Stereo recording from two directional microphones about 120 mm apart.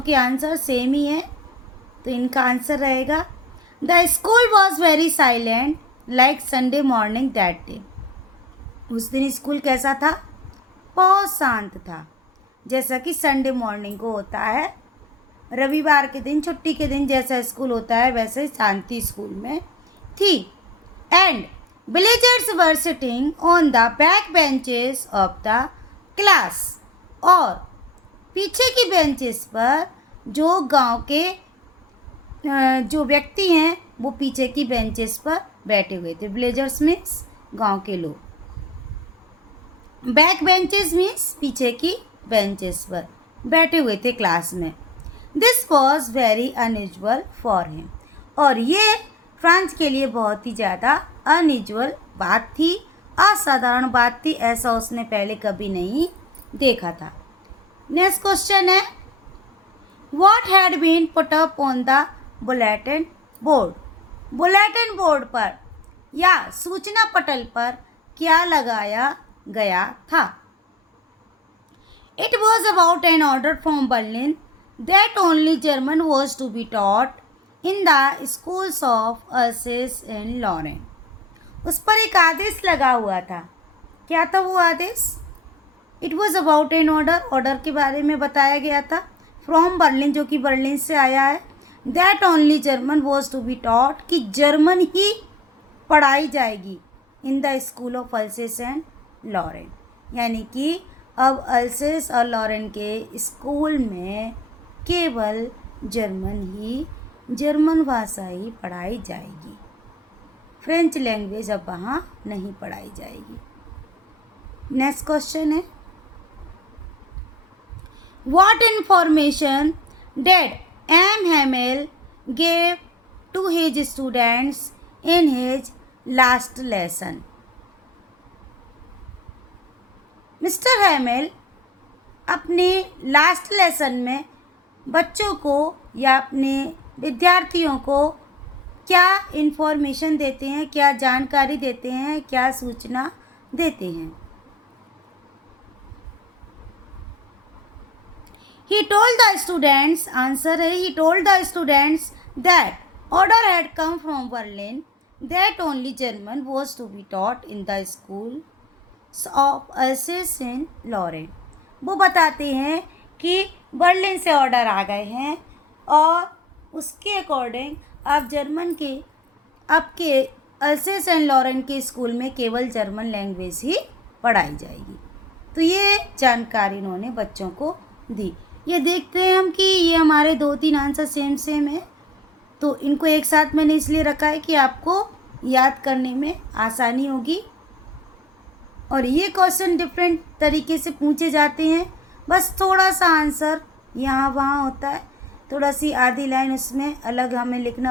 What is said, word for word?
के answer same ही है, तो इनका आंसर रहेगा the school was very silent like Sunday morning that day. उस दिन स्कूल कैसा था? बहुत शांत था, जैसा कि संडे मॉर्निंग को होता है। रविवार के दिन, छुट्टी के दिन जैसा स्कूल होता है वैसे शांति स्कूल में थी। And villagers were sitting on the back benches of the class. और पीछे की बेंचेस पर जो गांव के जो व्यक्ति हैं वो पीछे की बेंचेस पर बैठे हुए थे। विलेजर्स मीन्स गांव के लोग, बैक बेंचेस मीन्स पीछे की बेंचेस पर बैठे हुए थे क्लास में। This was very unusual for him. और ये फ्रांस के लिए बहुत ही ज़्यादा अनयूजुअल बात थी, असाधारण बात थी, ऐसा उसने पहले कभी नहीं देखा था। नेक्स्ट क्वेश्चन है what had been put up on the bulletin board. Bulletin board पर या सूचना पटल पर क्या लगाया गया था? It was about an order from Berlin that only German was to be taught in the schools of अल्सेस and Lauren. उस पर एक आदेश लगा हुआ था। क्या था वो आदेश? It was about an order, order के बारे में बताया गया था, फ्रॉम बर्लिन, जो कि बर्लिन से आया है। That only German was to be taught, कि जर्मन ही पढ़ाई जाएगी in the school of अल्सेस and Lauren. यानी कि अब अल्सेस और लॉरेन के स्कूल में केवल जर्मन ही जर्मन भाषा ही पढ़ाई जाएगी, फ्रेंच लैंग्वेज अब वहाँ नहीं पढ़ाई जाएगी। नेक्स्ट क्वेश्चन है what information did M Hamel gave to his students in his last lesson. Mister Hamel अपने लास्ट लेसन में बच्चों को या अपने विद्यार्थियों को क्या इन्फॉर्मेशन देते हैं, क्या जानकारी देते हैं, क्या सूचना देते हैं? He told the students, answer है he told the students that order had come from Berlin that only German was to be taught in the schools of Alsace and Lorraine। वो बताते हैं कि बर्लिन से ऑर्डर आ गए हैं और उसके अकॉर्डिंग अब जर्मन के अब के अल्सेस एंड लॉरेन के स्कूल में केवल जर्मन लैंग्वेज ही पढ़ाई जाएगी। तो ये जानकारी उन्होंने बच्चों को दी। ये देखते हैं हम कि ये हमारे दो तीन आंसर सेम सेम है, तो इनको एक साथ मैंने इसलिए रखा है कि आपको याद करने में आसानी होगी। और ये क्वेश्चन डिफरेंट तरीके से पूछे जाते हैं, बस थोड़ा सा आंसर यहाँ वहाँ होता है, थोड़ा सी आधी लाइन उसमें अलग हमें लिखना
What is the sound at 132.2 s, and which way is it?
A woman's voice, 25° right (ahead or behind).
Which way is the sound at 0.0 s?
30° right (ahead or behind).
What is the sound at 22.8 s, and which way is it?
A woman's voice, 30° right (ahead or behind).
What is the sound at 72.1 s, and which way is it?
A woman's voice, 35° right (ahead or behind).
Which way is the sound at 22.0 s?
30° right (ahead or behind).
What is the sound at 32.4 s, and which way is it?
A woman's voice, 30° right (ahead or behind).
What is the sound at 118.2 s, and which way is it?
A woman's voice, 35° right (ahead or behind).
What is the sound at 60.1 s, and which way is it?
A woman's voice, 35° right (ahead or behind).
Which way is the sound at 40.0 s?
35° right (ahead or behind).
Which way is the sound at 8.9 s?
30° right (ahead or behind).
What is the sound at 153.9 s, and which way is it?
A woman's voice, 30° right (ahead or behind).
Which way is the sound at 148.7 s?
35° right (ahead or behind).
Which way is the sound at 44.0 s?
30° right (ahead or behind).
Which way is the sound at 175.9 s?
25° right (ahead or behind).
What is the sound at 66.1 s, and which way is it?
A woman's voice, 25° right (ahead or behind).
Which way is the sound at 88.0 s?
30° right (ahead or behind).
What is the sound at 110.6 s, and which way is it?
A woman's voice, 25° right (ahead or behind).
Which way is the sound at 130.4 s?
25° right (ahead or behind).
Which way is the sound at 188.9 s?
30° right (ahead or behind).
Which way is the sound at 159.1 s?
35° right (ahead or behind).